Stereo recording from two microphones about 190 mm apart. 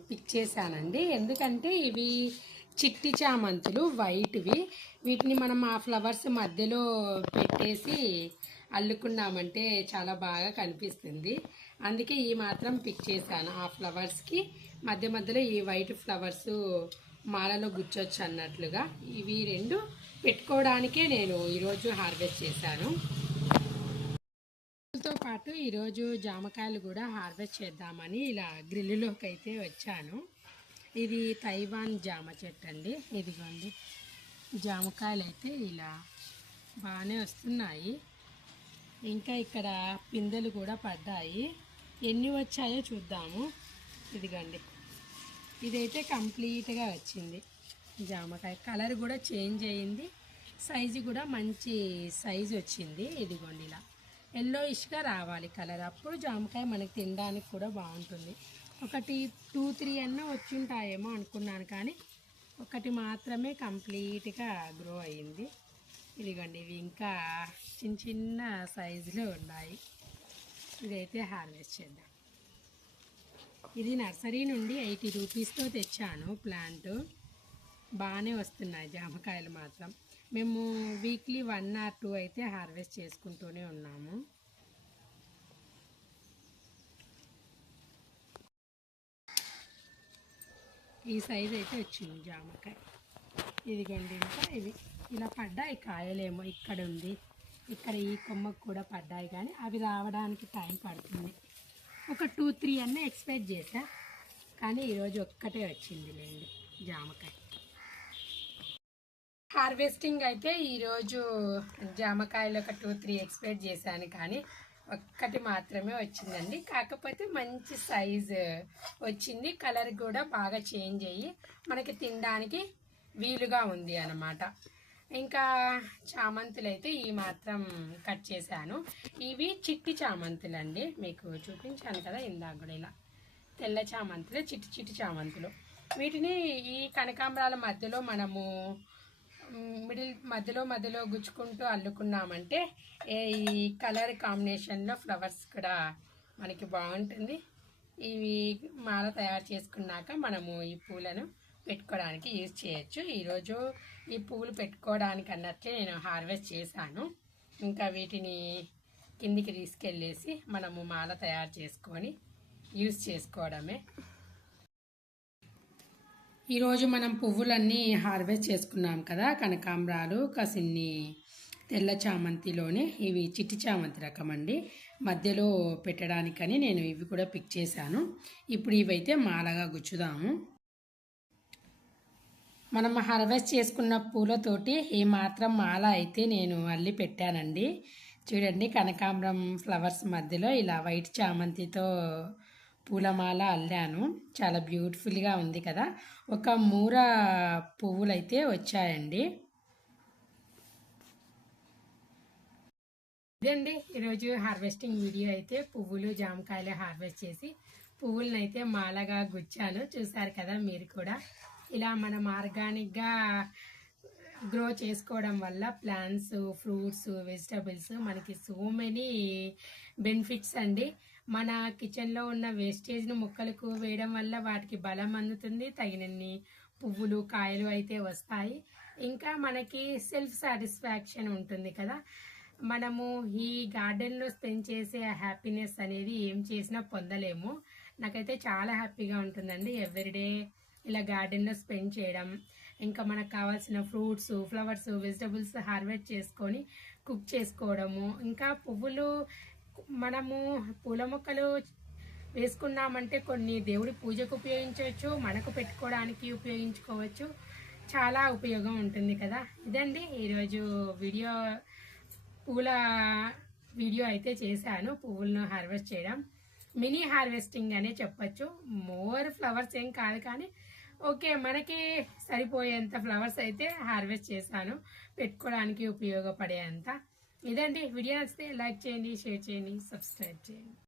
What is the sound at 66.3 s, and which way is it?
Speech, 5° right (ahead or behind).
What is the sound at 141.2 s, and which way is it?
Speech, 15° right (ahead or behind).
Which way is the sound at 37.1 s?
20° right (ahead or behind).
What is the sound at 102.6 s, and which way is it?
Speech, 15° right (ahead or behind).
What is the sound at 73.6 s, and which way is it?
Speech, 15° right (ahead or behind).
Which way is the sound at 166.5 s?
Centre (ahead or behind).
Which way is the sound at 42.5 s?
15° right (ahead or behind).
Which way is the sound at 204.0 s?
10° right (ahead or behind).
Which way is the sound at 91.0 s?
10° right (ahead or behind).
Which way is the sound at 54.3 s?
5° right (ahead or behind).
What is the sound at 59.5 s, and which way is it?
A woman's voice, 10° right (ahead or behind).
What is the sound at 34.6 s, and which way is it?
Speech, 15° right (ahead or behind).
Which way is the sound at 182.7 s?
Centre (ahead or behind).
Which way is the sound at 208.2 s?
10° right (ahead or behind).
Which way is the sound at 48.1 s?
10° right (ahead or behind).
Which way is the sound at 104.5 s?
15° right (ahead or behind).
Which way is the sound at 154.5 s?
10° right (ahead or behind).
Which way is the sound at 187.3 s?
Centre (ahead or behind).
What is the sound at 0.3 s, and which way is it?
A woman's voice, 15° right (ahead or behind).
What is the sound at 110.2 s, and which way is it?
Speech, 15° right (ahead or behind).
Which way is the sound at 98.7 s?
15° right (ahead or behind).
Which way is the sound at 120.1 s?
10° right (ahead or behind).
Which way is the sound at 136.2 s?
10° right (ahead or behind).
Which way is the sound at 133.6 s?
5° right (ahead or behind).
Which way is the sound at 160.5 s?
15° right (ahead or behind).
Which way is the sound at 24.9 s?
10° right (ahead or behind).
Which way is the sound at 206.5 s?
15° right (ahead or behind).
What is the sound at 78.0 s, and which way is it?
Speech, 10° right (ahead or behind).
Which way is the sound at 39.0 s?
15° right (ahead or behind).